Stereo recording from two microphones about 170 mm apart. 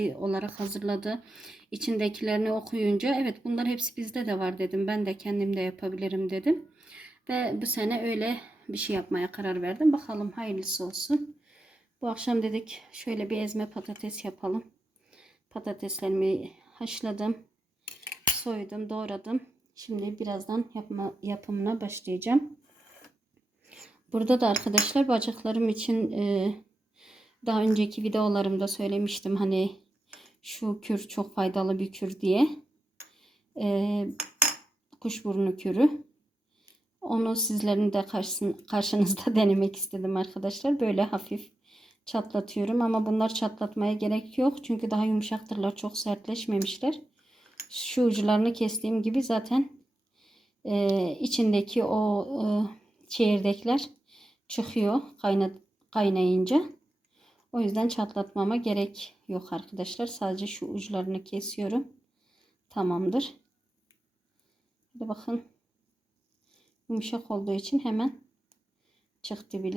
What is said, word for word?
olarak hazırladı. İçindekilerini okuyunca evet bunlar hepsi bizde de var dedim. Ben de kendim de yapabilirim dedim. Ve bu sene öyle bir şey yapmaya karar verdim. Bakalım hayırlısı olsun. Bu akşam dedik şöyle bir ezme patates yapalım. Patateslerimi haşladım. Soydum, doğradım. Şimdi birazdan yapma, yapımına başlayacağım. Burada da arkadaşlar bacaklarım için e, daha önceki videolarımda söylemiştim. Hani şu kür çok faydalı bir kür diye. E, kuşburnu kürü. Onu sizlerin de karşısın, karşınızda denemek istedim arkadaşlar. Böyle hafif çatlatıyorum. Ama bunlar çatlatmaya gerek yok. Çünkü daha yumuşaktırlar. Çok sertleşmemişler. Şu uçlarını kestiğim gibi zaten e, içindeki o e, çekirdekler çıkıyor kayna, kaynayınca. O yüzden çatlatmama gerek yok arkadaşlar. Sadece şu uçlarını kesiyorum. Tamamdır. Bir bakın. Yumuşak olduğu için hemen çıktı bile.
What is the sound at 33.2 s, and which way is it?
Cutlery, centre (ahead or behind).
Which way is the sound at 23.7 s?
5° right (ahead or behind).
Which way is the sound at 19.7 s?
20° right (ahead or behind).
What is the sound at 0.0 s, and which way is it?
Speech, 5° right (ahead or behind).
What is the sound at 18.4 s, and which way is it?
Speech, 5° right (ahead or behind).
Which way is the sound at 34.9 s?
5° left (ahead or behind).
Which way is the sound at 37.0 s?
5° left (ahead or behind).